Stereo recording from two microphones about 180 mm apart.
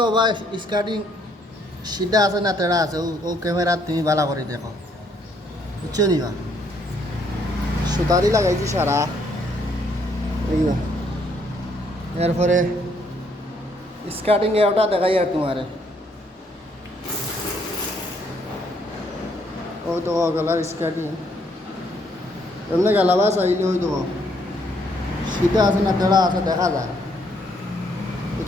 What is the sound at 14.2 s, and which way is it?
A man's voice, 35° right (ahead or behind).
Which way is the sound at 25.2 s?
20° right (ahead or behind).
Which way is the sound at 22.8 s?
10° right (ahead or behind).